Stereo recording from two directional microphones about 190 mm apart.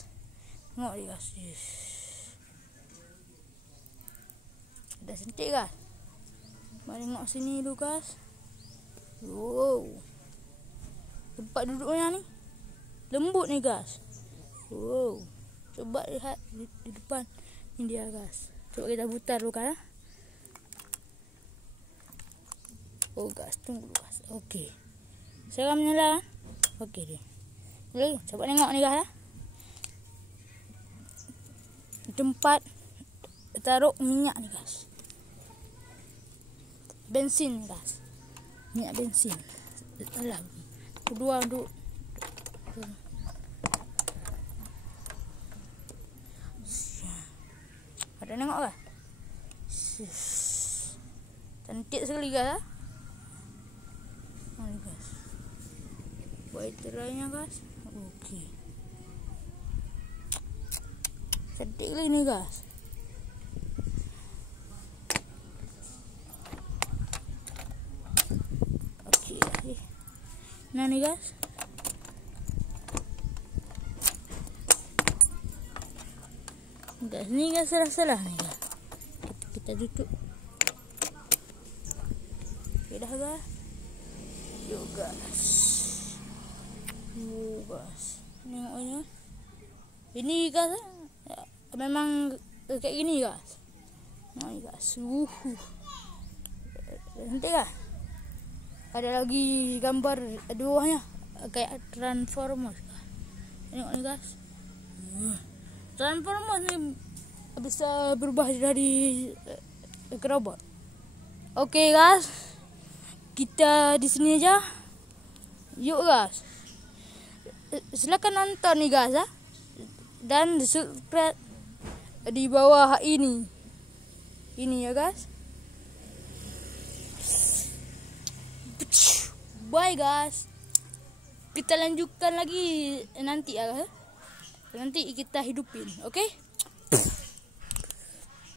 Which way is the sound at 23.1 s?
20° right (ahead or behind).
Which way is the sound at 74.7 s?
5° left (ahead or behind).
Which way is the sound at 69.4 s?
5° right (ahead or behind).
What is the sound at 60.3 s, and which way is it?
Vehicle, 15° left (ahead or behind).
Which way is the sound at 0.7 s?
Centre (ahead or behind).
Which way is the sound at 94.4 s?
5° left (ahead or behind).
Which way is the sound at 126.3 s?
45° right (ahead or behind).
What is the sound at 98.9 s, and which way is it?
Speech, 10° left (ahead or behind).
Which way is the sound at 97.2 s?
15° left (ahead or behind).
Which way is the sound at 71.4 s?
5° left (ahead or behind).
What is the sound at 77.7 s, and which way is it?
Speech, 15° right (ahead or behind).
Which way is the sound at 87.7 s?
Centre (ahead or behind).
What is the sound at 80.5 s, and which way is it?
Keys jangling, 55° left (ahead or behind).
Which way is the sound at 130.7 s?
20° left (ahead or behind).